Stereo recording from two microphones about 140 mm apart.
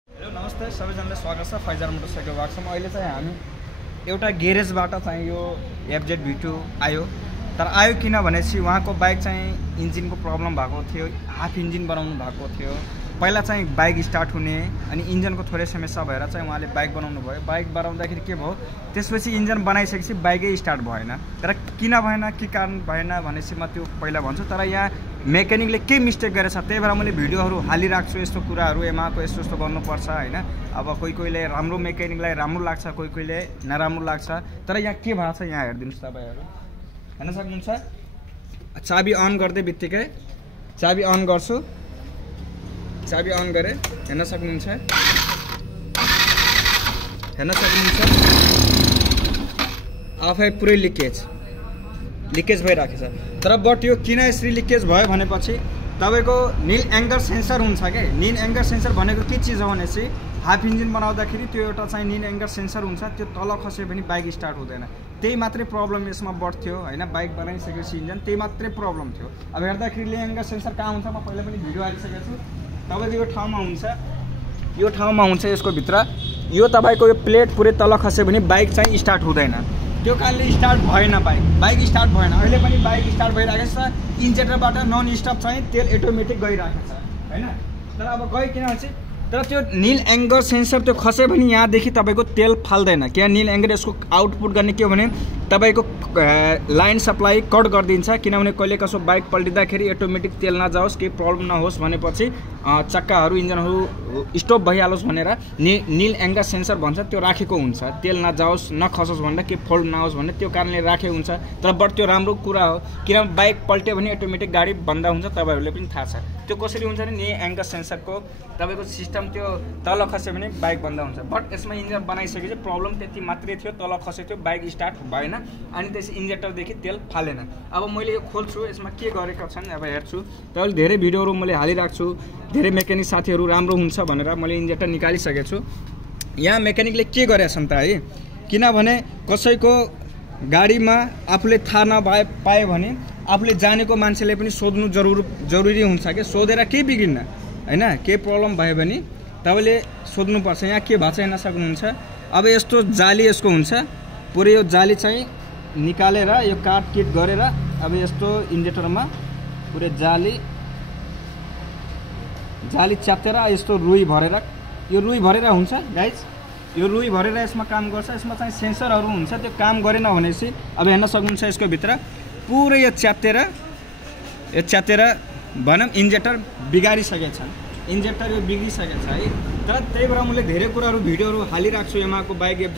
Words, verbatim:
Hello नमस्ते सबैजनालाई स्वागत छ फाइजर मोटरसाइकल वर्कसमा। अहिले चाहिँ हामी एउटा ग्यारेजबाट चाहिँ यो एफजेड भी टू आयो, तर आयो किनभनेपछि उहाँको बाइक चाहिँ इन्जिनको प्रब्लम भएको थियो, हाफ इन्जिन बनाउनु भएको थियो। पहिला चाहिँ बाइक स्टार्ट हुने अनि इन्जिनको थोरै समस्या भएर चाहिँ उहाँले बाइक बनाउनु भयो। बाइक बनाउँदाखेरि के भयो, त्यसपछि इन्जिन बनाइसकेपछि बाइकै स्टार्ट भएन। तर किन भएन, के कारण भएन भनेपछि म त्यो पहिला भन्छु। तर यहाँ मेकानिकले के मिस्टेक गरेछ, त्यही भएर मैले भिडियोहरू हालिरहेको छु। यस्तो कुराहरू एमाको यस्तो यस्तो गर्नुपर्छ हैन। अब कोही कोहीले राम्रो मेकानिकलाई राम्रो लाग्छ, कोही कोहीले नराम्रो लाग्छ। तर यहाँ के भएको छ यहाँ हेरिदिनुहोस् तपाईहरु, हेर्न सक्नुहुन्छ। चाबी अन गर्दै बित्तिकै चाबी अन गर्छु, चाबी अन गरे हेर्न सक्नुहुन्छ, हेर्न सक्नुहुन्छ आफै पुरै लिकेज लिकेज भइराखेको छ। तर बट यो किन यसरी लिकेज भयो भनेपछि तपाईको नील एङ्गर सेन्सर हुन्छ के। नील एङ्गर सेन्सर भनेको के चीज हो भनेपछि हाफ इन्जिन बनाउँदाखेरि त्यो एउटा चाहिँ नील एङ्गर सेन्सर हुन्छ, त्यो तल खस्यो भने बाइक स्टार्ट हुँदैन। त्यही मात्रै प्रब्लम यसमा बढ्थ्यो हैन। बाइक बनाइसकेपछि इन्जिन त्यही मात्रै प्रब्लम थियो। अब हेर्दाखेरि नील एङ्गर सेन्सर कहाँ हुन्छ, म पहिला पनि भिडियो हालिसकेको छु। तपाईको यो ठाउँमा हुन्छ, यो ठाउँमा हुन्छ यसको भित्र। यो तपाईको यो प्लेट पुरै तल खस्यो भने बाइक चाहिँ स्टार्ट हुँदैन। त्यो कारणले स्टार्ट भएन, बाइक बाइक स्टार्ट भएन। अहिले पनि बाइक स्टार्ट भइरहेको छ, इन्जेक्टरबाट नन स्टप चाहिँ तेल अटोमेटिक गइरहेको छ हैन। तर अब गइ किन भन्छ, तर त्यो नील एङ्गर सेन्सर त्यो खस्यो भने यहाँदेखि तपाईँको तेल फाल्दैन। क्या नील एङ्गर यसको आउटपुट गर्ने के हो भने तपाईँको लाइन सप्लाई कट गरिदिन्छ। किनभने कहिले कसो बाइक पल्टिँदाखेरि अटोमेटिक तेल नजाओस्, केही प्रब्लम नहोस् भनेपछि चक्काहरू इन्जिनहरू स्टप भइहालोस् भनेर नि नील एङ्गर सेन्सर भन्छ त्यो राखेको हुन्छ। तेल नजाओस् नखसोस् भनेर, केही फल्ट नहोस् भनेर त्यो कारणले राखेको हुन्छ। तर बट त्यो राम्रो कुरा हो, किनभने बाइक पल्ट्यो भने अटोमेटिक गाडी बन्द हुन्छ। तपाईँहरूले पनि थाहा छ त्यो कसरी हुन्छ नि। नील एङ्गर सेन्सरको तपाईँको सिस्टम त्यो तल खस्यो भने बाइक बन्द हुन्छ। बट यसमा इन्जिन बनाइसकेपछि प्रब्लम त्यति मात्रै थियो, तल खस्यो थियो, बाइक स्टार्ट भएन अनि त्यसै इन्जेक्टरदेखि तेल फालेन। अब मैले यो खोल्छु, यसमा के गरेका छन् अब हेर्छु। तपाईँले धेरै भिडियोहरू मैले हालिरहेको छु, धेरै मेकानिक साथीहरू राम्रो हुन्छ भनेर मैले इन्जेक्टर निकालिसकेको छु। यहाँ मेकानिकले के गरेछन् त है, किनभने कसैको गाडीमा आफूले थाहा नपाए पायो भने आफूले जानेको मान्छेले पनि सोध्नु जरुर जरुरी हुन्छ कि। सोधेर केही बिग्रिन्न हैन, केही प्रब्लम भयो भने तपाईँले सोध्नुपर्छ। यहाँ के भएको छ हेर्न सक्नुहुन्छ। अब यस्तो जाली यसको हुन्छ, पुरै यो जाली चाहिँ निकालेर यो काट किट गरेर अब यस्तो इन्जेक्टरमा पुरै जाली जाली च्यातेर यस्तो रुई भरेर, यो रुई भरेर हुन्छ गाइज, यो रुई भरेर यसमा काम गर्छ। यसमा चाहिँ सेन्सरहरू हुन्छ, त्यो काम गरेन भनेपछि अब हेर्न सक्नुहुन्छ यसको भित्र पुरै यो च्यातेर यो च्यातेर भनौँ इन्जेक्टर बिगारिसकेको छ। इन्जेक्टर यो बिग्रिसकेको छ है। तर त्यही भएर मैले धेरै कुराहरू भिडियोहरू हालिरहेको छु। यमाको बाइक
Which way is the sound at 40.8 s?
70° left (ahead or behind).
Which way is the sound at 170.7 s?
25° left (ahead or behind).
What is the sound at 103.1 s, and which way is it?
Speech, 40° left (ahead or behind).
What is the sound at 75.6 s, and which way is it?
Speech, 20° left (ahead or behind).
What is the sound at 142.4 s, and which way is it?
Speech, 75° left (ahead or behind).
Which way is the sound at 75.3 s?
5° left (ahead or behind).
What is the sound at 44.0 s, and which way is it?
Speech, 75° left (ahead or behind).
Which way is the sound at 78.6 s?
45° left (ahead or behind).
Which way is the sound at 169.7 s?
20° left (ahead or behind).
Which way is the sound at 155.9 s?
75° left (ahead or behind).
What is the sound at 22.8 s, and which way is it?
A man's voice, 20° left (ahead or behind).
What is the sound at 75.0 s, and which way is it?
Speech, 15° right (ahead or behind).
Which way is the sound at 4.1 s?
30° left (ahead or behind).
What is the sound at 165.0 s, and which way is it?
Speech, 90° left.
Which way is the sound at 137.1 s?
90° left.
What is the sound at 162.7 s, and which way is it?
Speech, 80° left.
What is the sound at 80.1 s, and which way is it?
Speech, 45° left (ahead or behind).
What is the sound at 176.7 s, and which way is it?
A man's voice, 65° left (ahead or behind).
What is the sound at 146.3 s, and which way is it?
Speech, 90° left.